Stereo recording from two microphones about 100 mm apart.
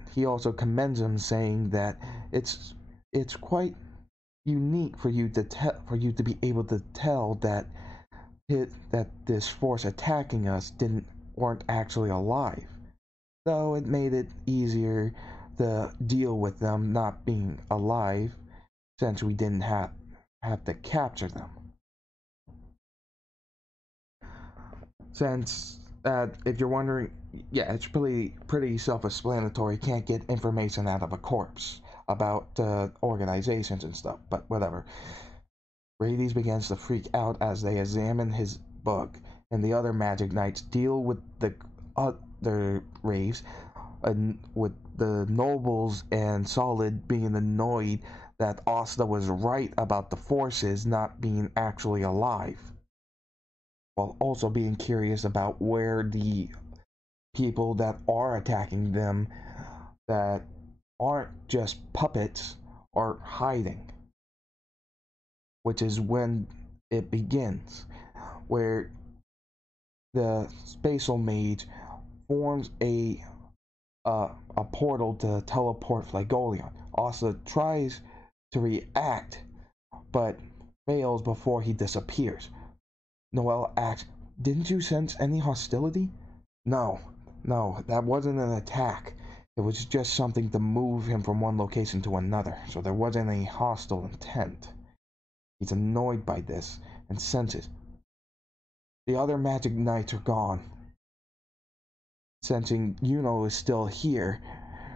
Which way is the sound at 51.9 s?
60° right (ahead or behind).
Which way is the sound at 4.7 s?
65° right (ahead or behind).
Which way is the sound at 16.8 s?
70° right (ahead or behind).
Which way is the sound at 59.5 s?
70° right (ahead or behind).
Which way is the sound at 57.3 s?
70° right (ahead or behind).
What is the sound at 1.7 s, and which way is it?
Speech, 60° right (ahead or behind).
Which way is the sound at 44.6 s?
65° right (ahead or behind).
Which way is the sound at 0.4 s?
75° right (ahead or behind).